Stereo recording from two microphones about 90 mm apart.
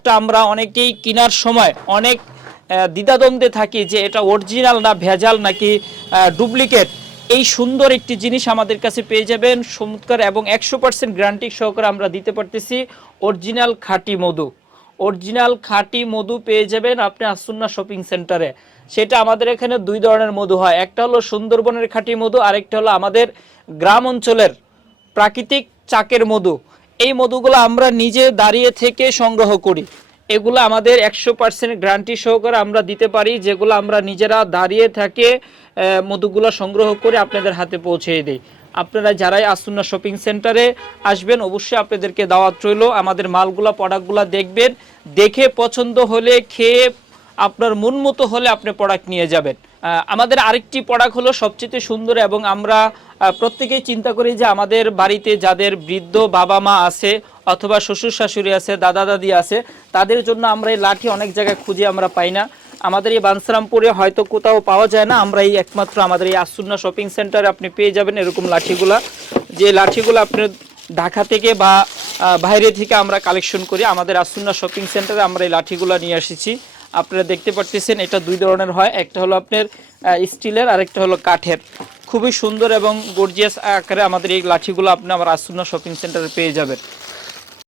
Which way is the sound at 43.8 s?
5° left (ahead or behind).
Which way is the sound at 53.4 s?
25° left (ahead or behind).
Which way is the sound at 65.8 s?
20° right (ahead or behind).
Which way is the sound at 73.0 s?
10° right (ahead or behind).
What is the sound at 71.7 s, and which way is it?
Speech, 35° right (ahead or behind).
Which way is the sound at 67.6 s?
5° right (ahead or behind).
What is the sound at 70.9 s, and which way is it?
Speech, 25° right (ahead or behind).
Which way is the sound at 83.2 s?
10° right (ahead or behind).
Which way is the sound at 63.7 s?
15° right (ahead or behind).